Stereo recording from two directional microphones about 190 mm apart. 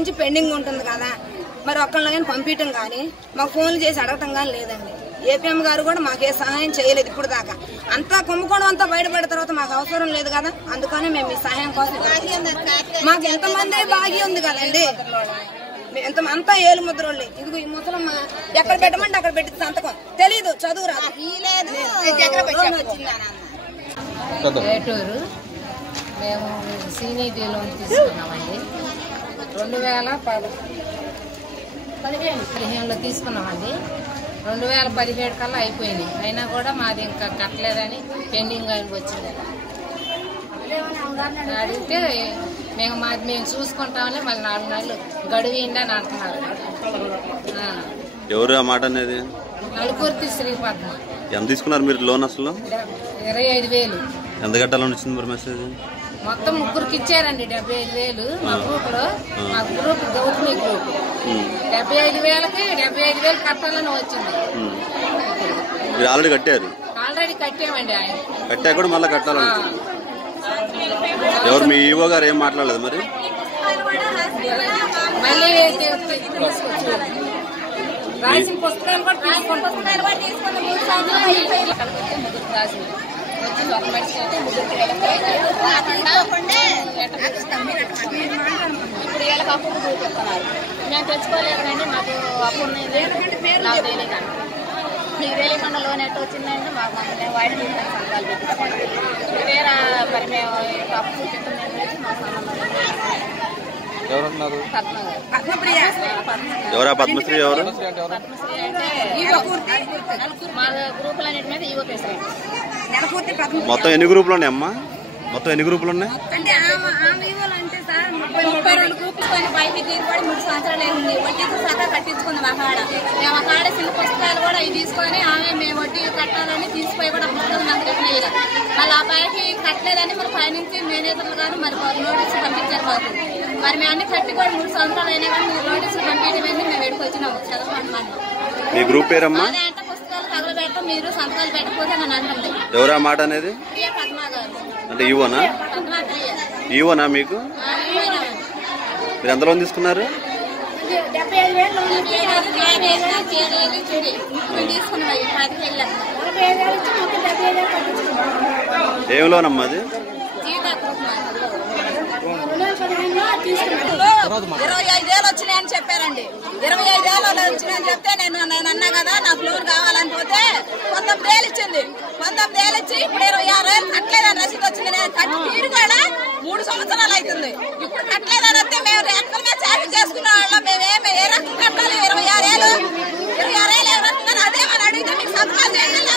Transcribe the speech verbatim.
నుంచి పెండింగ్ ఉంటుంది కదా, మరి ఒక్కళ్ళని కానీ పంపించడం కానీ మాకు ఫోన్లు చేసి అడగటం కానీ లేదండి. ఏపీఎం గారు కూడా మాకే సహాయం చేయలేదు ఇప్పుడు దాకా. అంతా కుంభకోణం అంతా బయటపడిన తర్వాత మాకు అవసరం లేదు కదా, అందుకని మేము మీ సహాయం కోసం. మాకు ఎంతమంది భాగ్యం ఉంది కదండి, ఎంత అంతా ఏలు ముద్రోళ్ళే. ఇదిగో ఈ ముసలమ్మ ఎక్కడ పెట్టమంటే అక్కడ పెట్టి సంతకం తెలీదు, చదువు రాదు. ఏటూరు మేము సీనిటీ లోన్ తీసుకున్నామండి. రెండు వేల పదిహేను పదిహేనులో తీసుకున్నామండి. రెండు వేల పదిహేడు కల్లా అయిపోయినాయి, అయినా కూడా మాది ఇంకా కట్టలేదని పెండింగ్ అని వచ్చింది. అడిగితే మేము మాది మేము చూసుకుంటామని మళ్ళీ నాలుగు నెలలు గడువు ఇండని అంటున్నారు. ఎవరు ఆ మాట అనేది? నలుగుర్తి శ్రీపద్మ. ఎంత తీసుకున్నారు మీరు లోన్? అసలు ఇరవై ఐదు వేలు. ఎంత కట్టాలని వచ్చింది మరి మెసేజ్? మొత్తం ముగ్గురికి ఇచ్చారండి డెబ్బై ఐదు వేలు మా గ్రూప్ లో. మా గ్రూప్ గౌతమి గ్రూప్ డెబ్బై ఐదు వేలకి డెబ్బై ఐదు వేలు కట్టాలని వచ్చింది. ఆల్రెడీ కట్టారు? ఆల్రెడీ కట్టామండి. ఆయన కట్టా కూడా మళ్ళీ కట్టాలని. ఎవరు మీ ఈవో గారు ఏం మాట్లాడలేదు మరి? మళ్ళీ రాసిన పుస్తకాలు కూడా తీసుకుంటారు. వచ్చింది ఒక మనిషి అయితే ముగ్గురికి ఇప్పుడు వీళ్ళకి అప్పుడు చూపిస్తున్నారు. మేము తెచ్చుకోలేదు కానీ మాకు అప్పుడు నాకు తెలియదు. మీకు తెలియకుండా లోన్ ఎట్ట వచ్చిందంటే మాకు మమ్మల్ని వాడి సంతకాలు పెట్టుకోండి వేరే మరి మేము అప్పు చూపిస్తున్నాం చేసి మా సంబంధం. పద్మశ్రీ ఎవరు? పద్మశ్రీ అంటే మా గ్రూపులు అన్నిటి మీద ఈవో ప్రెసిడెంట్. మొత్తం ఎన్ని గ్రూపులు ఉన్నాయి అమ్మా? మొత్తం ఎన్ని గ్రూపులు ఉన్నాయి? ముప్పై రెండు గ్రూపులు పైన బయటికి తీరుబడి మూడు సంవత్సరాలు అయింది. వడ్డీకి సగా కట్టించుకుంది మా కాడ. మేము ఆ కాడ చిన్న పుస్తకాలు కూడా ఇవి తీసుకొని ఆమె మేము వడ్డీ కట్టాలని తీసుకుపోయి కూడా పుస్తకం నాకు కట్టినాయి. మళ్ళీ ఆ పైకి కట్టలేదని మరి పైనుంచి మేనేజర్లు కానీ మరి నోటీసులు పంపించారు మాకు. మరి మేము అన్ని కట్టి కూడా మూడు సంవత్సరాలు అయినా కానీ మీరు నోటీసులు పంపించమని మేము ఎక్కడికి వచ్చినాము చదవమని. మీ గ్రూప్ పేరమ్మా? అంటే పుస్తకాలు తగలబెట్టం మీరు సంతకాలు పెట్టకపోతే నన్ను అంటుంది. ఎవరా మాట అనేది? పద్మా గారు. అంటే ఈవోనా? ఈవోనా మీకు? మీరు ఎంత లోన్ తీసుకున్నారు? డెబ్బై ఐదు వేలు ఏం లోన్ అమ్మా అది? ఇరవై ఐదు వేలు వచ్చినాయని చెప్పారండి. ఇరవై ఐదు వేలు వచ్చినాయని చెప్తే నేను నేను అన్నా కదా నాకు లోన్ కావాలని పోతే పంతొమ్మిది వేలు ఇచ్చింది. పంతొమ్మిది వేలు ఇచ్చి ఇప్పుడు ఇరవై ఆరు వేలు కట్టలేదని రసీదు వచ్చింది. నేను కట్టి తీరు కూడా మూడు సంవత్సరాలు అవుతుంది. ఇప్పుడు కట్టలేదని వస్తే మేము రేఖల మీద చార్జ్ చేసుకున్న వాళ్ళం. మేమేమి ఏ రకం కట్టాలి? ఇరవై ఆరు వేలు ఇరవై ఆరు వేలు ఏ రకంగా అదేమని అడిగితే మీకు సంతకాలు చేయాలి.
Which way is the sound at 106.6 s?
5° left (ahead or behind).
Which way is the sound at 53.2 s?
5° left (ahead or behind).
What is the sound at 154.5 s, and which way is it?
A woman's voice, 5° left (ahead or behind).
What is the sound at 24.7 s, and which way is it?
A woman's voice, 5° left (ahead or behind).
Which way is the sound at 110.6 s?
Centre (ahead or behind).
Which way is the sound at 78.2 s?
10° left (ahead or behind).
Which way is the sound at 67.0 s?
5° left (ahead or behind).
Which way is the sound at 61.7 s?
5° left (ahead or behind).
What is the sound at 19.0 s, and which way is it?
A man's voice, centre (ahead or behind).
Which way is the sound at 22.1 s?
40° left (ahead or behind).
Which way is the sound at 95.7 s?
Centre (ahead or behind).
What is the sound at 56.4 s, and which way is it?
A woman's voice, 5° left (ahead or behind).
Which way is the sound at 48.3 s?
20° left (ahead or behind).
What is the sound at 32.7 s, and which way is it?
A woman's voice, 10° left (ahead or behind).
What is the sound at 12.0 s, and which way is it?
Speech, 20° left (ahead or behind).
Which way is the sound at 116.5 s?
55° left (ahead or behind).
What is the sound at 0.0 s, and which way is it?
A man's voice, centre (ahead or behind).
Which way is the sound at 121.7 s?
5° left (ahead or behind).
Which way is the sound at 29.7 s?
5° left (ahead or behind).